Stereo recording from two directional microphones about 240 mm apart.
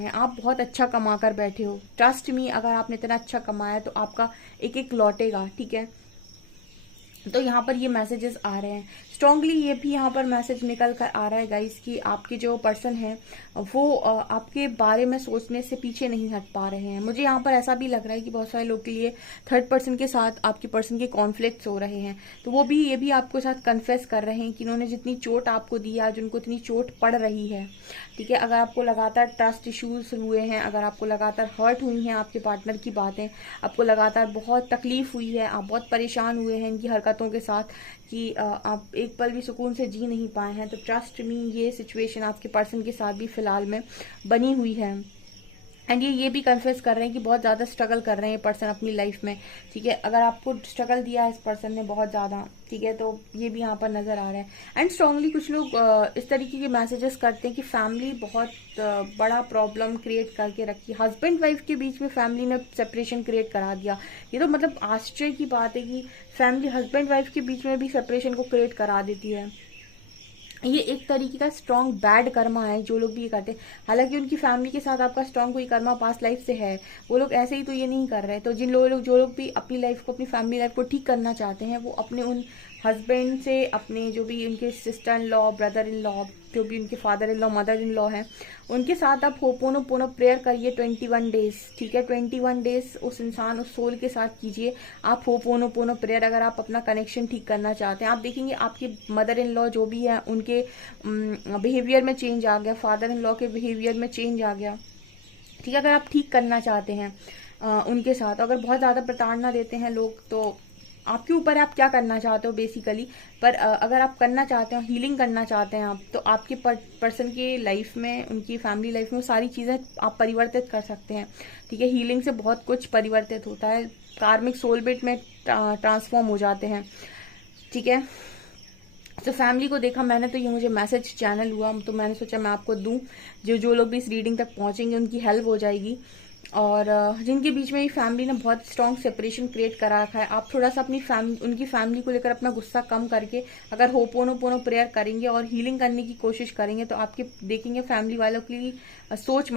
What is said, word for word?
आप बहुत अच्छा कमा कर बैठे हो, ट्रस्ट मी, अगर आपने इतना अच्छा कमाया तो आपका एक एक लौटेगा, ठीक है। तो यहाँ पर ये मैसेजेस आ रहे हैं स्ट्रांगली, ये भी यहाँ पर मैसेज निकल कर आ रहा है गाइस कि आपके जो पर्सन है वो आपके बारे में सोचने से पीछे नहीं हट पा रहे हैं। मुझे यहाँ पर ऐसा भी लग रहा है कि बहुत सारे लोग के लिए थर्ड पर्सन के साथ आपके पर्सन के कॉन्फ्लिक्ट्स हो रहे हैं, तो वो भी ये भी आपके साथ कन्फेस कर रहे हैं कि उन्होंने जितनी चोट आपको दी, आज उनको इतनी चोट पड़ रही है, ठीक है। अगर आपको लगातार ट्रस्ट इश्यूज हुए हैं, अगर आपको लगातार हर्ट हुई हैं आपके पार्टनर की बातें, आपको लगातार बहुत तकलीफ हुई है, आप बहुत परेशान हुए हैं इनकी हरकतों के साथ कि आप एक पल भी सुकून से जी नहीं पाए हैं, तो ट्रस्ट मी ये सिचुएशन आपके पर्सन के साथ भी फिलहाल में बनी हुई है। एंड ये ये भी कन्फेस कर रहे हैं कि बहुत ज़्यादा स्ट्रगल कर रहे हैं पर्सन अपनी लाइफ में, ठीक है। अगर आपको स्ट्रगल दिया है इस पर्सन ने बहुत ज़्यादा, ठीक है, तो ये भी यहाँ पर नज़र आ रहा है। एंड स्ट्रांगली कुछ लोग इस तरीके के मैसेजेस करते हैं कि फैमिली बहुत बड़ा प्रॉब्लम क्रिएट करके रखी, हस्बैंड वाइफ के बीच में फैमिली ने सेपरेशन क्रिएट करा दिया। ये तो मतलब आश्चर्य की बात है कि फैमिली हस्बैंड वाइफ के बीच में भी सेपरेशन को क्रिएट करा देती है। ये एक तरीके का स्ट्रॉन्ग बैड कर्मा है जो लोग भी ये करते हैं। हालांकि उनकी फैमिली के साथ आपका स्ट्रॉन्ग कोई कर्मा पास्ट लाइफ से है, वो लोग ऐसे ही तो ये नहीं कर रहे। तो जिन लोग जो लोग भी अपनी लाइफ को, अपनी फैमिली लाइफ को ठीक करना चाहते हैं, वो अपने उन हस्बैंड से, अपने जो भी उनके sister in law, brother in law, जो भी उनके father in law, mother in law है, उनके साथ आप होपोनोपोनो प्रेयर करिए ट्वेंटी वन डेज, ठीक है। ट्वेंटी वन डेज उस इंसान, उस सोल के साथ कीजिए आप होपोनोपोनो प्रेयर, अगर आप अपना कनेक्शन ठीक करना चाहते हैं। आप देखेंगे आपके मदर इन लॉ जो भी है उनके बिहेवियर में चेंज आ गया, फादर इन लॉ के बिहेवियर में चेंज आ गया, ठीक है। अगर आप ठीक करना चाहते हैं आ, उनके साथ, अगर बहुत ज़्यादा प्रताड़ना देते हैं लोग तो आपके ऊपर आप क्या करना चाहते हो बेसिकली, पर अगर आप करना चाहते हो, हीलिंग करना चाहते हैं आप, तो आपके पर्सन के लाइफ में, उनकी फैमिली लाइफ में सारी चीज़ें आप परिवर्तित कर सकते हैं, ठीक है। हीलिंग से बहुत कुछ परिवर्तित होता है, कार्मिक सोलमेट में ट्रांसफॉर्म हो जाते हैं, ठीक है। तो फैमिली को देखा मैंने, तो ये मुझे मैसेज चैनल हुआ, तो मैंने सोचा मैं आपको दूं, जो जो लोग भी इस रीडिंग तक पहुंचेंगे उनकी हेल्प हो जाएगी। और जिनके बीच में ये फैमिली ने बहुत स्ट्रॉन्ग सेपरेशन क्रिएट करा रखा है, आप थोड़ा सा अपनी फैमिली, उनकी फैमिली को लेकर अपना गुस्सा कम करके अगर होपोनोपोनो प्रेयर करेंगे और हीलिंग करने की कोशिश करेंगे, तो आपके देखेंगे फैमिली वालों की सोच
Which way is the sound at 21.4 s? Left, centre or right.
Left.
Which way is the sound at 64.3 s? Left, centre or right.
Left.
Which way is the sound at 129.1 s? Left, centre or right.
Left.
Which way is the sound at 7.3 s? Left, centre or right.
Left.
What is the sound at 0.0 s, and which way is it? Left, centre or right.
Speech, left.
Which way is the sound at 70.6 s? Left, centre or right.
Left.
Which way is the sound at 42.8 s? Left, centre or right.
Left.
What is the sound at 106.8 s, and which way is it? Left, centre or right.
Speech, left.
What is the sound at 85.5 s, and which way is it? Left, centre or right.
Speech, left.